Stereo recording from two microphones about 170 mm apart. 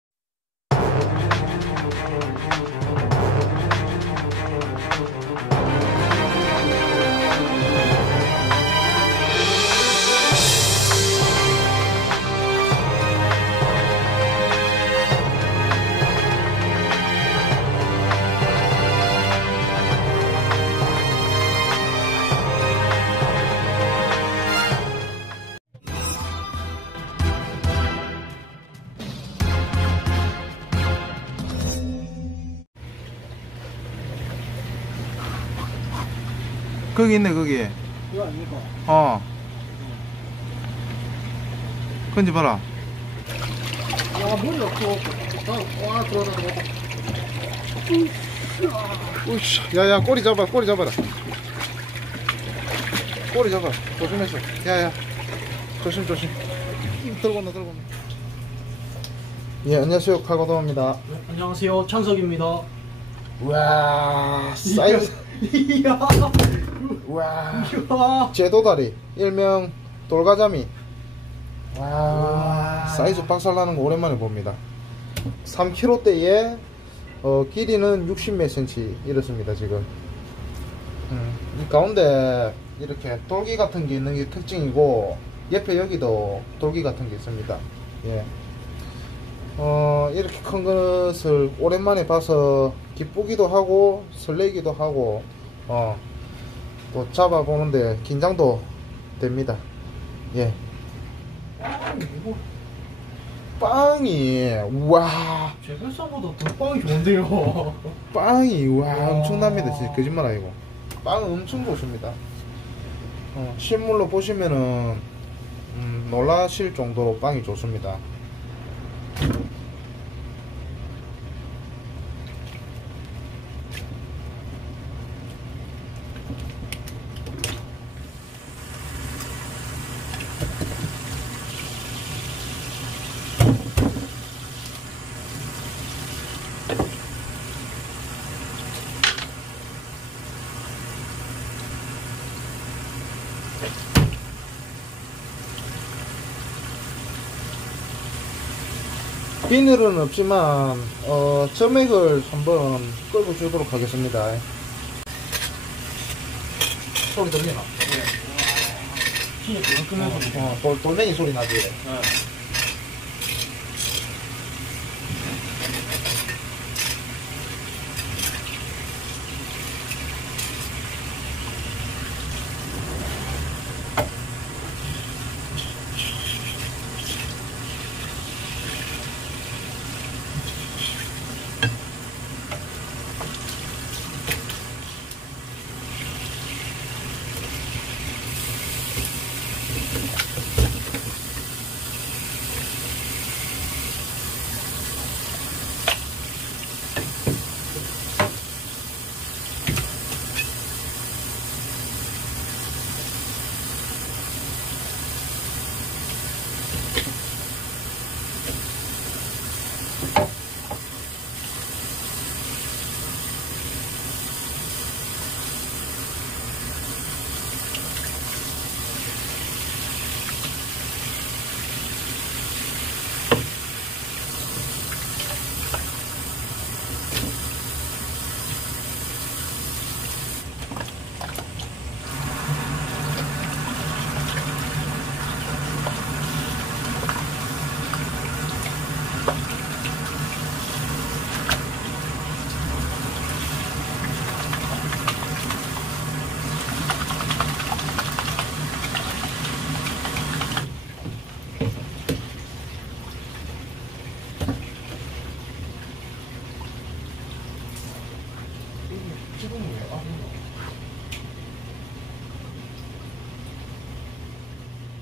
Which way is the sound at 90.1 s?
35° left (ahead or behind).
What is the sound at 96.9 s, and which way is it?
Speech, 25° left (ahead or behind).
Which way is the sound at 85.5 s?
30° left (ahead or behind).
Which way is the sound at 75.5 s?
25° left (ahead or behind).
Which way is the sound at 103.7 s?
35° left (ahead or behind).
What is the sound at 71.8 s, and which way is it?
Mantra, 5° left (ahead or behind).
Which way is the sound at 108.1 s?
45° left (ahead or behind).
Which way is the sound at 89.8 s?
15° left (ahead or behind).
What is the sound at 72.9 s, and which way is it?
Speech, 40° left (ahead or behind).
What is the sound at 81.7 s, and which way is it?
Speech, 30° left (ahead or behind).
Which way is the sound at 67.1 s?
25° left (ahead or behind).